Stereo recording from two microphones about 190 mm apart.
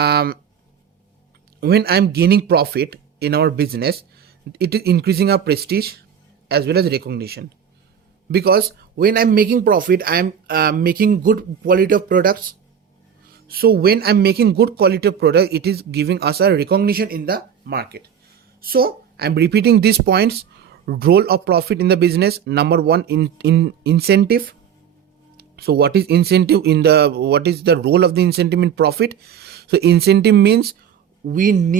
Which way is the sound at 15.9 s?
60° right (ahead or behind).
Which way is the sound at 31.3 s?
45° right (ahead or behind).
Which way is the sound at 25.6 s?
55° right (ahead or behind).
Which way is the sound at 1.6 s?
55° right (ahead or behind).